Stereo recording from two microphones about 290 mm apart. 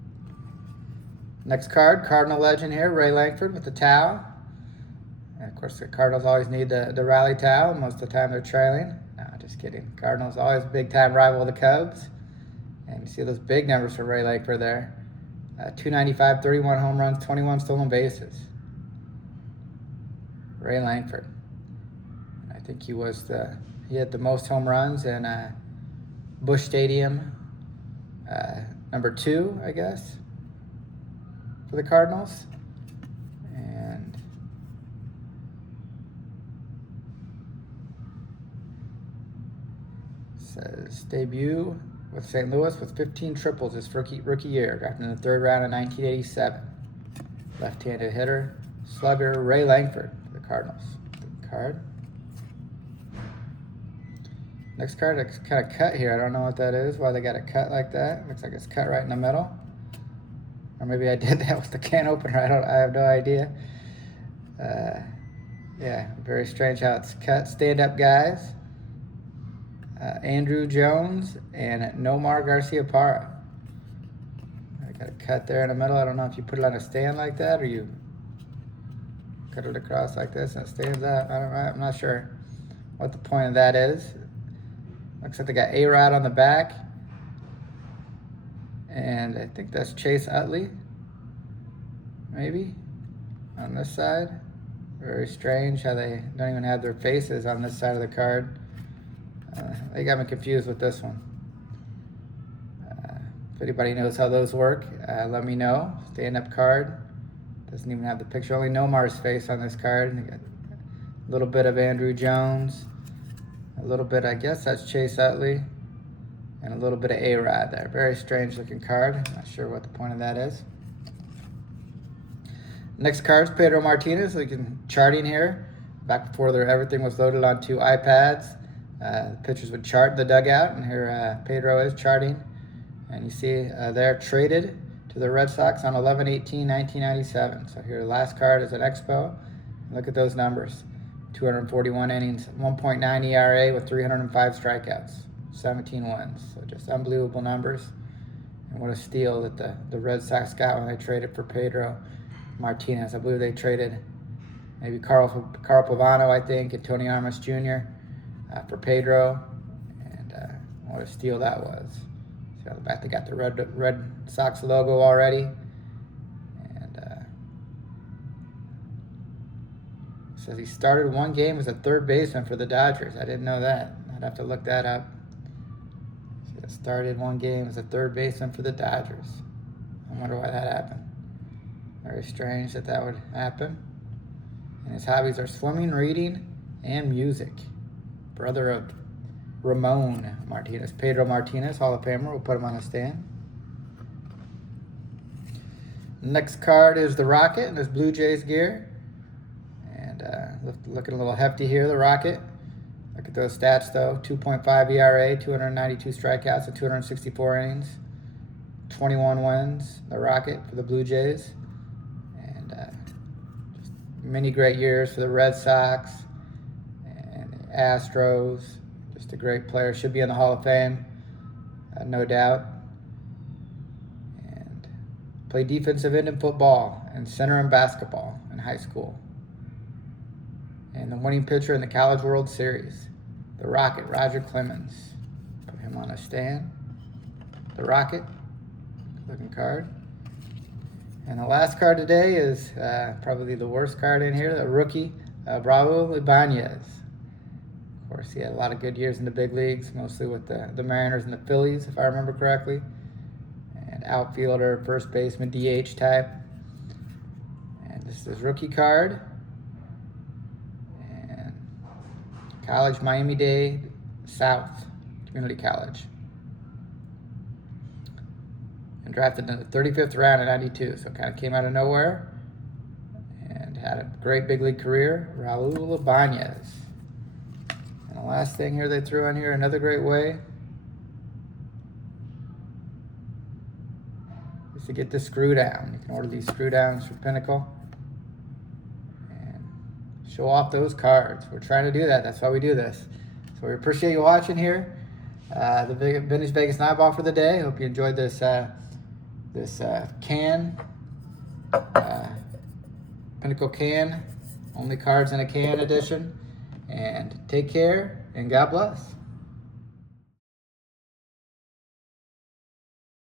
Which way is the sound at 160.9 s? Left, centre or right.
Centre.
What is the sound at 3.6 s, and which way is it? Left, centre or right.
Speech, centre.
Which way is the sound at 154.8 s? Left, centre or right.
Centre.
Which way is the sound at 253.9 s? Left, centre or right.
Centre.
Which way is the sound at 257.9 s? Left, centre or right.
Centre.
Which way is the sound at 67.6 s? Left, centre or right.
Centre.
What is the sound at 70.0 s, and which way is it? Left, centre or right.
Speech, centre.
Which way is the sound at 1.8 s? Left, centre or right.
Right.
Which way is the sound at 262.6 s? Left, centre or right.
Centre.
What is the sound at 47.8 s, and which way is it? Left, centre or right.
Speech, centre.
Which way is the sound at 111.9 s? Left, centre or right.
Centre.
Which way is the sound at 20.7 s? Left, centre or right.
Centre.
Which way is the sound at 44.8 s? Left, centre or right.
Centre.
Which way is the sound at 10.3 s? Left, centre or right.
Centre.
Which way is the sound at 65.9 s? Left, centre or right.
Centre.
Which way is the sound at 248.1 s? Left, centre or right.
Centre.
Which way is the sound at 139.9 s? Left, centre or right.
Centre.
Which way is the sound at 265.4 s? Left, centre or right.
Centre.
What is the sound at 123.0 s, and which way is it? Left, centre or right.
Speech, centre.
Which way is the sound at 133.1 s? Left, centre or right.
Centre.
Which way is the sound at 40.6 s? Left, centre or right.
Right.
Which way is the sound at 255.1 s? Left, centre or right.
Centre.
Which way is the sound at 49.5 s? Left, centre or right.
Centre.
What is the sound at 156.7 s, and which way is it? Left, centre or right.
Speech, centre.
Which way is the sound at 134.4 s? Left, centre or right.
Centre.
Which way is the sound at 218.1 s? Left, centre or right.
Centre.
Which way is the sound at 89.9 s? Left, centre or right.
Centre.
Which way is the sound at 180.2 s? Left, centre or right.
Centre.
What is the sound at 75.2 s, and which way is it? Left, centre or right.
Speech, centre.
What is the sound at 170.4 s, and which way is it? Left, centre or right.
Speech, centre.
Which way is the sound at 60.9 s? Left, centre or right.
Centre.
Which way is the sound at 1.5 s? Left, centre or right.
Centre.